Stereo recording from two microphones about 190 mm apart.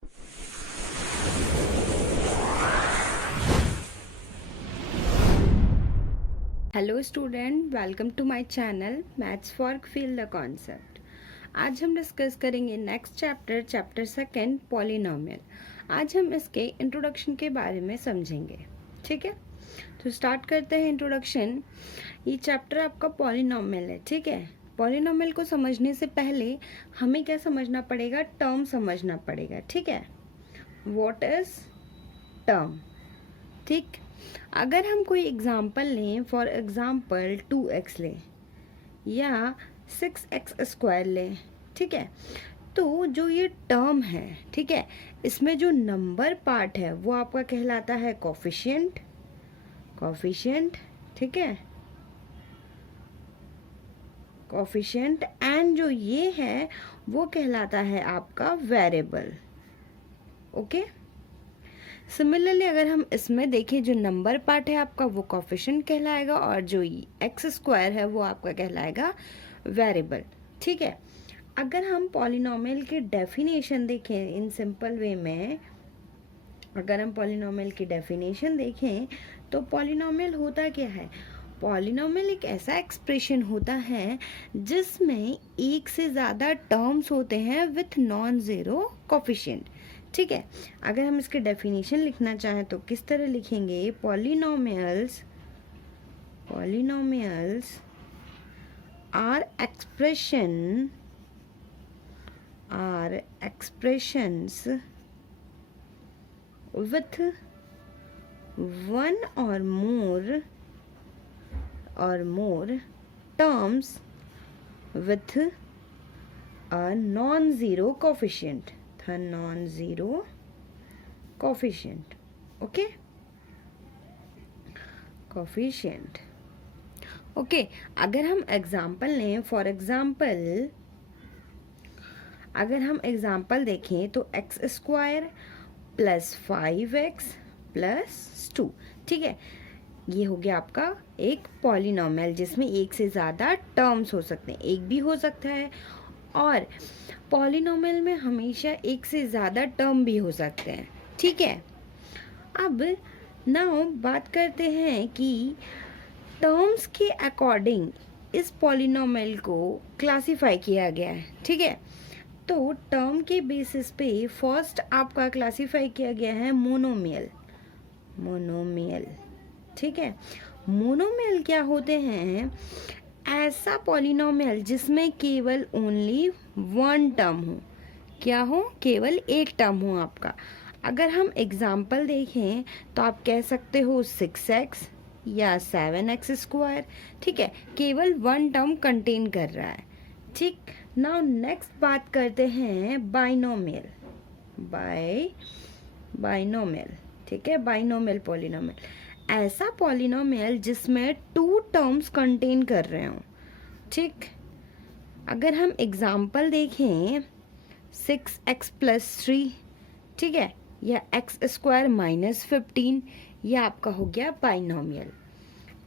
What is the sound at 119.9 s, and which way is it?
A woman's voice, 60° left (ahead or behind).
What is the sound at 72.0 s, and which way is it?
Speech, 60° left (ahead or behind).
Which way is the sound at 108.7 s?
60° left (ahead or behind).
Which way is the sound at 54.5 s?
60° left (ahead or behind).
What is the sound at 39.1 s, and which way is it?
Speech, 60° left (ahead or behind).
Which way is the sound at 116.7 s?
60° left (ahead or behind).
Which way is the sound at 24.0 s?
60° left (ahead or behind).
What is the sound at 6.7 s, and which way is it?
A woman's voice, 55° left (ahead or behind).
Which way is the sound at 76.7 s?
60° left (ahead or behind).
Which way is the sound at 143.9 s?
60° left (ahead or behind).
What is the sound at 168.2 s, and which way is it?
A woman's voice, 60° left (ahead or behind).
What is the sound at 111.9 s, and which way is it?
Speech, 60° left (ahead or behind).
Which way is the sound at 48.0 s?
60° left (ahead or behind).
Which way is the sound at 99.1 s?
60° left (ahead or behind).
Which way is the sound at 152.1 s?
60° left (ahead or behind).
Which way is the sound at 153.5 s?
55° left (ahead or behind).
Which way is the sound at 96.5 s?
60° left (ahead or behind).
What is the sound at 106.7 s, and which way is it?
Speech, 60° left (ahead or behind).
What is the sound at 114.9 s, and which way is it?
Speech, 60° left (ahead or behind).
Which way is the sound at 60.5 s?
60° left (ahead or behind).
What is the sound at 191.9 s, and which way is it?
A woman's voice, 60° left (ahead or behind).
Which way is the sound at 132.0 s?
60° left (ahead or behind).